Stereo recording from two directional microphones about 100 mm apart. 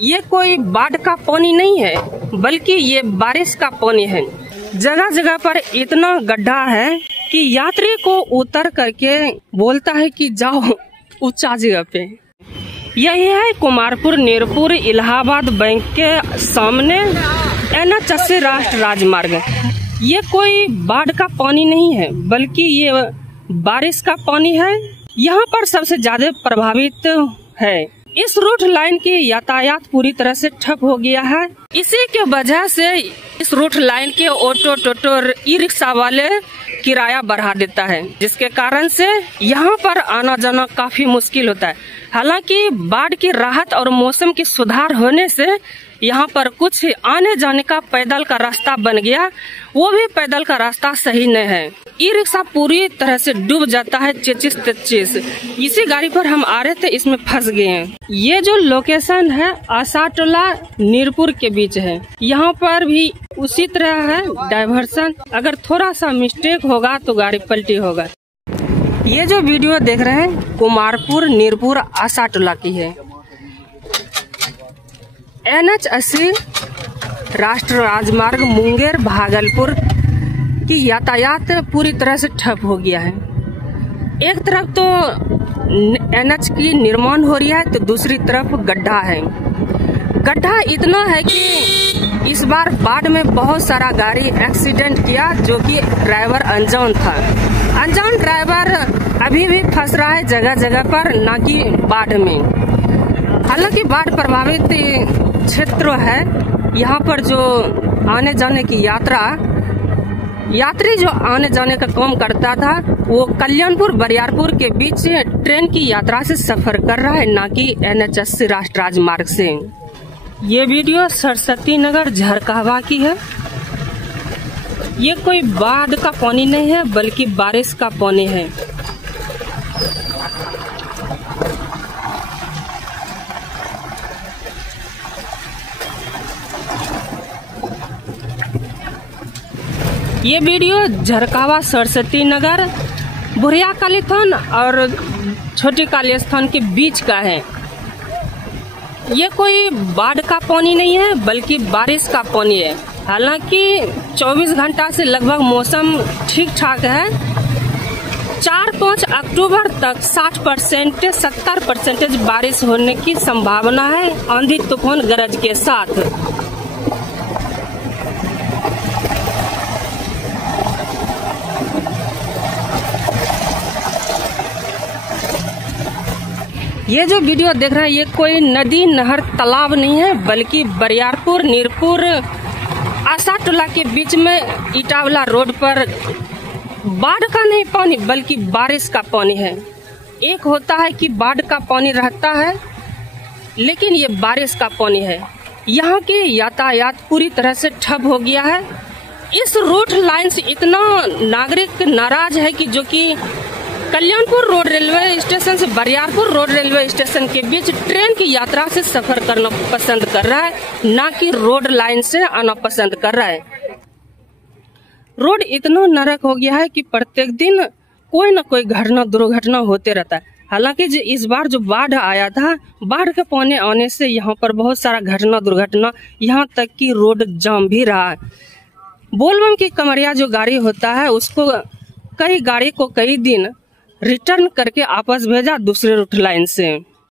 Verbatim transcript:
ये कोई बाढ़ का पानी नहीं है, बल्कि ये बारिश का पानी है। जगह जगह पर इतना गड्ढा है कि यात्री को उतर करके बोलता है कि जाओ ऊंचा जगह पे। यही है कुमारपुर नीरपुर इलाहाबाद बैंक के सामने एन एच अस्सी राष्ट्रीय राजमार्ग। ये कोई बाढ़ का पानी नहीं है, बल्कि ये बारिश का पानी है। यहाँ पर सबसे ज्यादा प्रभावित है। इस रूट लाइन की यातायात पूरी तरह से ठप हो गया है। इसी के वजह से इस रूट लाइन के ऑटो टोटो ई रिक्शा वाले किराया बढ़ा देता है, जिसके कारण से यहाँ पर आना जाना काफी मुश्किल होता है। हालांकि बाढ़ की राहत और मौसम की सुधार होने से यहाँ पर कुछ आने जाने का पैदल का रास्ता बन गया, वो भी पैदल का रास्ता सही नहीं है। ई रिक्शा पूरी तरह से डूब जाता है चेचिस तेचिस। इसी गाड़ी पर हम आ रहे थे, इसमें फंस गए हैं। ये जो लोकेशन है आसाटोला नीरपुर के बीच है। यहाँ पर भी उसी तरह है डाइवर्सन। अगर थोड़ा सा मिस्टेक होगा तो गाड़ी पलटी होगा। ये जो वीडियो देख रहे हैं कुमारपुर नीरपुर आसाटोला की है। एन एच अस्सी राष्ट्रीय राजमार्ग मुंगेर भागलपुर की यातायात पूरी तरह से ठप हो गया है। एक तरफ तो एन एच की निर्माण हो रही है, तो दूसरी तरफ गड्ढा है। गड्ढा इतना है कि इस बार बाढ़ में बहुत सारा गाड़ी एक्सीडेंट किया, जो कि ड्राइवर अनजान था। अनजान ड्राइवर अभी भी फंस रहा है जगह जगह पर, ना कि बाढ़ में। हालांकि बाढ़ प्रभावित क्षेत्र है। यहाँ पर जो आने जाने की यात्रा यात्री जो आने जाने का काम करता था, वो कल्याणपुर बरियारपुर के बीच ट्रेन की यात्रा से सफर कर रहा है, ना कि एन एच अस्सी राष्ट्रीय राजमार्ग से। ये वीडियो सरस्वती नगर झरकावा की है। ये कोई बाढ़ का पानी नहीं है, बल्कि बारिश का पानी है। ये वीडियो झरकावा सरस्वती नगर बुढ़िया काली स्थान और छोटी काली स्थान के बीच का है। ये कोई बाढ़ का पानी नहीं है, बल्कि बारिश का पानी है। हालांकि चौबीस घंटा से लगभग मौसम ठीक ठाक है। चार पाँच अक्टूबर तक साठ परसेंट सत्तर परसेंटेज बारिश होने की संभावना है, आंधी तूफान गरज के साथ। ये जो वीडियो देख रहे हैं, ये कोई नदी नहर तालाब नहीं है, बल्कि बरियारपुर नीरपुर आसाटोला के बीच में इटावला रोड पर बाढ़ का नहीं पानी, बल्कि बारिश का पानी है। एक होता है कि बाढ़ का पानी रहता है, लेकिन ये बारिश का पानी है। यहाँ की यातायात पूरी तरह से ठप हो गया है। इस रूट लाइन से इतना नागरिक नाराज है कि जो कि कल्याणपुर रोड रेलवे स्टेशन से बरियारपुर रोड रेलवे स्टेशन के बीच ट्रेन की यात्रा से सफर करना पसंद कर रहा है, ना कि रोड लाइन से आना पसंद कर रहा है। रोड इतना नरक हो गया है कि प्रत्येक दिन कोई न कोई घटना दुर्घटना होते रहता है। हालांकि इस बार जो बाढ़ आया था, बाढ़ के पानी आने से यहाँ पर बहुत सारा घटना दुर्घटना, यहाँ तक कि रोड जाम भी रहा है। बोलबम की कमरिया जो गाड़ी होता है, उसको कई गाड़ी को कई दिन रिटर्न करके आपस भेजा दूसरे रूट लाइन से।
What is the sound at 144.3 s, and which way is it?
Speech, 50° left (ahead or behind).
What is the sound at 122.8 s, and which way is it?
Speech, 60° left (ahead or behind).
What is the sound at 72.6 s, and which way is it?
Speech, 45° left (ahead or behind).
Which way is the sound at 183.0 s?
35° left (ahead or behind).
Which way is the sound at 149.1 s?
50° left (ahead or behind).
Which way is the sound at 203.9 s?
45° left (ahead or behind).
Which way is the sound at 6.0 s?
5° left (ahead or behind).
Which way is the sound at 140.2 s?
65° left (ahead or behind).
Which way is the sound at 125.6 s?
70° left (ahead or behind).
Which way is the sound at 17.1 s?
30° left (ahead or behind).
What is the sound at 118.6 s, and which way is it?
Speech, 35° left (ahead or behind).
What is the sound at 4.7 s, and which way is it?
Speech, 25° left (ahead or behind).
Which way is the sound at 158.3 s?
65° left (ahead or behind).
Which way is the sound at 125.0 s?
90° left.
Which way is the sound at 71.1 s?
30° left (ahead or behind).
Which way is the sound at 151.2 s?
50° left (ahead or behind).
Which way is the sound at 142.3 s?
65° left (ahead or behind).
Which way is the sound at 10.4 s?
30° left (ahead or behind).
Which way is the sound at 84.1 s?
45° left (ahead or behind).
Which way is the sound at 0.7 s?
5° left (ahead or behind).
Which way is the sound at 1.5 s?
5° left (ahead or behind).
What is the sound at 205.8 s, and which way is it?
Speech, 40° left (ahead or behind).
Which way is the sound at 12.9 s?
15° left (ahead or behind).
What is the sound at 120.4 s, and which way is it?
Speech, 45° left (ahead or behind).